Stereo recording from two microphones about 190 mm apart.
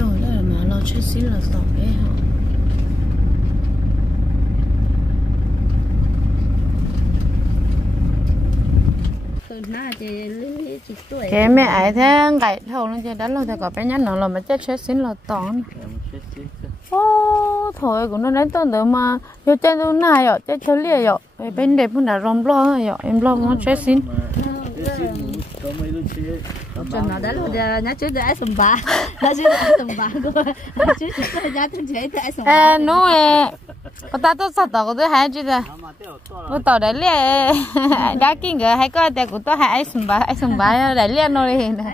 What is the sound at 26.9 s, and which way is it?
Speech, 60° left (ahead or behind).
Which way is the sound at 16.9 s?
10° left (ahead or behind).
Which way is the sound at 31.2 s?
50° left (ahead or behind).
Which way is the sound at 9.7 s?
50° left (ahead or behind).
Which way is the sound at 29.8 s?
45° left (ahead or behind).